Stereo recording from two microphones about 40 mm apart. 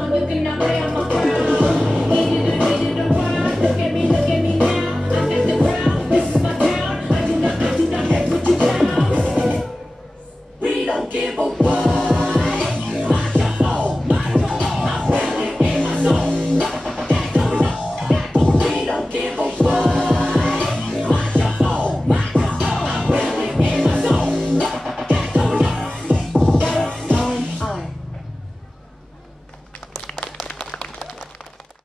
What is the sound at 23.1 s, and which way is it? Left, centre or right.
Music, centre.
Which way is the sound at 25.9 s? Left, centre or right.
Left.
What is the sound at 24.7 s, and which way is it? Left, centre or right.
Music, centre.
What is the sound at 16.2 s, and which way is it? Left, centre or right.
Music, left.